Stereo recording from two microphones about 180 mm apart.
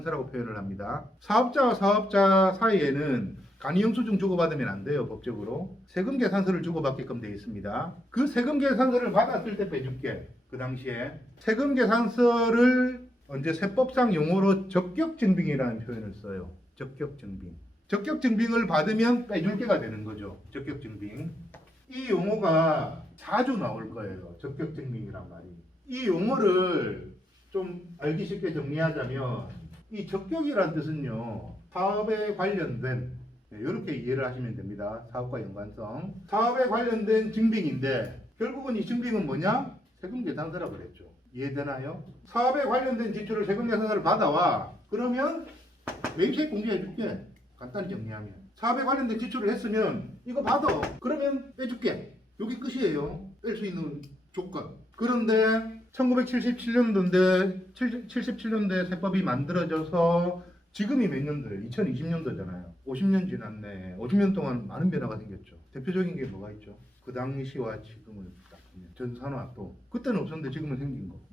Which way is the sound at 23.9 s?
10° right (ahead or behind).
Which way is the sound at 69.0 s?
5° right (ahead or behind).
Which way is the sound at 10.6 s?
10° left (ahead or behind).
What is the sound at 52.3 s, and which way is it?
Speech, 25° right (ahead or behind).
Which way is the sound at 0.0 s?
Centre (ahead or behind).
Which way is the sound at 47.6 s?
25° right (ahead or behind).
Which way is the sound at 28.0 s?
10° right (ahead or behind).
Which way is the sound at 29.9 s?
10° right (ahead or behind).